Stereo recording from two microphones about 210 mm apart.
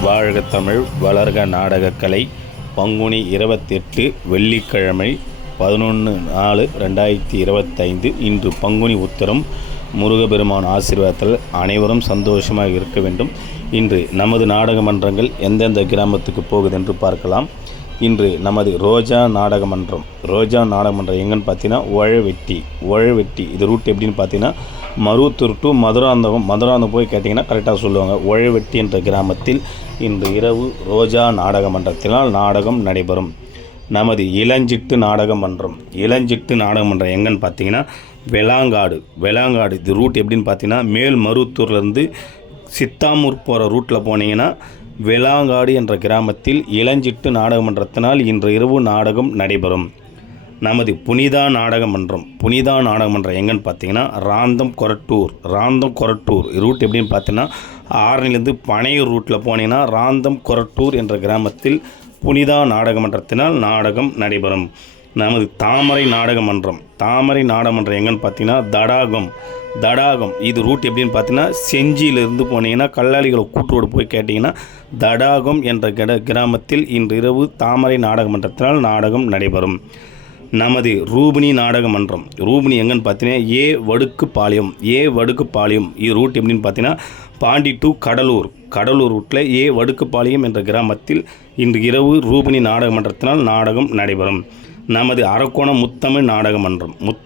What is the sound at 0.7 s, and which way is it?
Speech, 40° left (ahead or behind).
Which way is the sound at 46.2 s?
30° left (ahead or behind).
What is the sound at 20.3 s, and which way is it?
Speech, 25° left (ahead or behind).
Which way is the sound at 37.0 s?
45° left (ahead or behind).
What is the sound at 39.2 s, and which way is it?
A man's voice, 45° left (ahead or behind).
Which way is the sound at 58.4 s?
40° left (ahead or behind).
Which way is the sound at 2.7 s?
25° left (ahead or behind).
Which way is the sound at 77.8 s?
40° left (ahead or behind).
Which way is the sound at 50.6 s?
45° left (ahead or behind).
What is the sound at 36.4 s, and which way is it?
Speech, 35° left (ahead or behind).